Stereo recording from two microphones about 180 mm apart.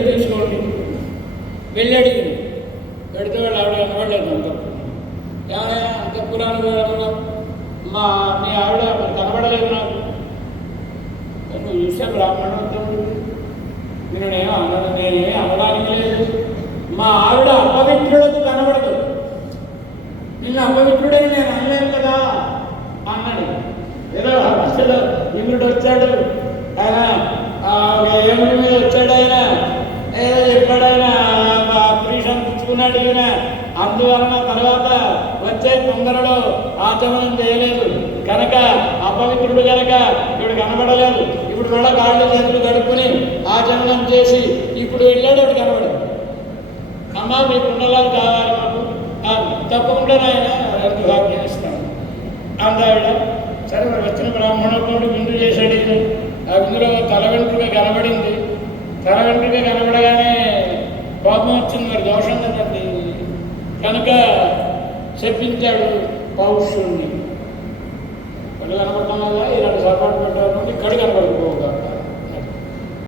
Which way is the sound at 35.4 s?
15° left (ahead or behind).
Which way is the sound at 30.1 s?
20° left (ahead or behind).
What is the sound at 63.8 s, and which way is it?
A man's voice, 35° left (ahead or behind).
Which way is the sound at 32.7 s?
15° left (ahead or behind).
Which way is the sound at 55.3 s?
55° left (ahead or behind).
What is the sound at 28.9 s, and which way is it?
A man's voice, 25° left (ahead or behind).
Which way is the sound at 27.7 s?
20° left (ahead or behind).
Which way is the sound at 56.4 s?
55° left (ahead or behind).